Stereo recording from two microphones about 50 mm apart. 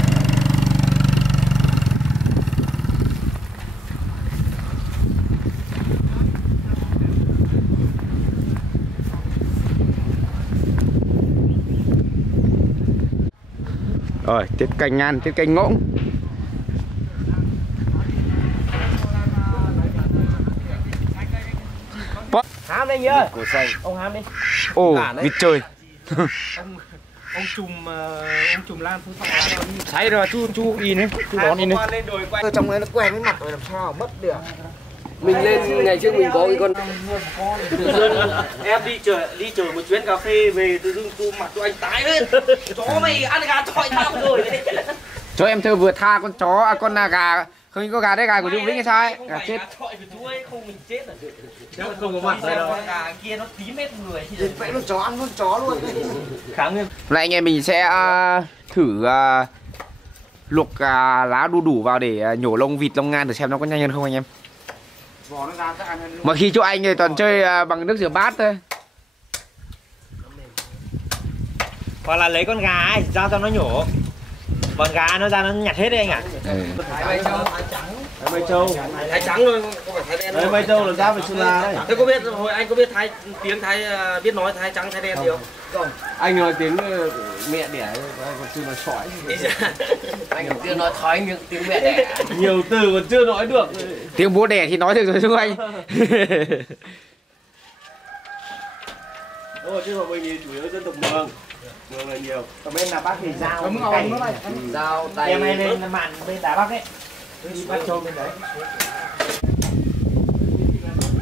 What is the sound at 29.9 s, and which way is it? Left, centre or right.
Speech, centre.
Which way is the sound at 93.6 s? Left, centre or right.
Centre.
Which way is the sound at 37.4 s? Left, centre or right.
Centre.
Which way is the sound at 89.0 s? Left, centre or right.
Centre.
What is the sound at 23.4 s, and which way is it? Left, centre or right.
Speech, centre.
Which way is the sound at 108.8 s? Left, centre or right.
Centre.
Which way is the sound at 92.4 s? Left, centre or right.
Centre.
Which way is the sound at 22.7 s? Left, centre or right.
Centre.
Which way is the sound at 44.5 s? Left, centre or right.
Centre.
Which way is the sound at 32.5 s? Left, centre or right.
Centre.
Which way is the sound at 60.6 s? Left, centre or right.
Centre.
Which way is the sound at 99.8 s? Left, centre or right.
Centre.